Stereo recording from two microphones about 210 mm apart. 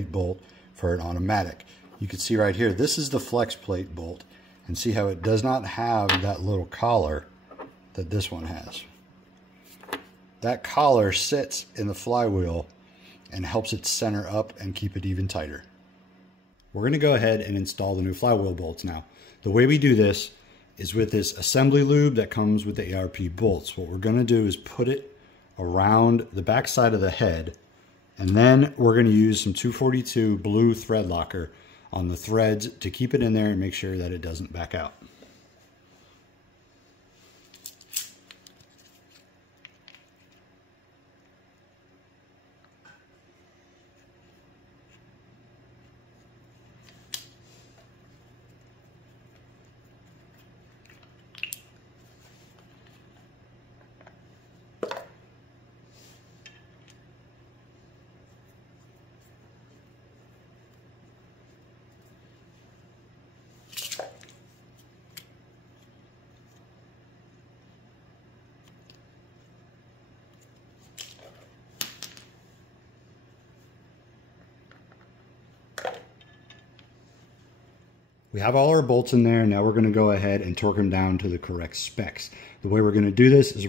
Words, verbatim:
bolt for an automatic. You can see right here, this is the flex plate bolt, and see how it does not have that little collar that this one has. That collar sits in the flywheel and helps it center up and keep it even tighter. We're going to go ahead and install the new flywheel bolts now. The way we do this is with this assembly lube that comes with the A R P bolts. What we're going to do is put it around the back side of the head, and then we're going to use some two forty-two blue thread locker on the threads to keep it in there and make sure that it doesn't back out. We have all our bolts in there. Now we're going to go ahead and torque them down to the correct specs. The way we're going to do this is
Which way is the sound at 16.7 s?
45° left (ahead or behind).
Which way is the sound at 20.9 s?
50° left (ahead or behind).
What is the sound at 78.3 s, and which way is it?
Speech, 45° left (ahead or behind).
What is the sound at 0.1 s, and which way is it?
Speech, centre (ahead or behind).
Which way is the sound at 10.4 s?
Centre (ahead or behind).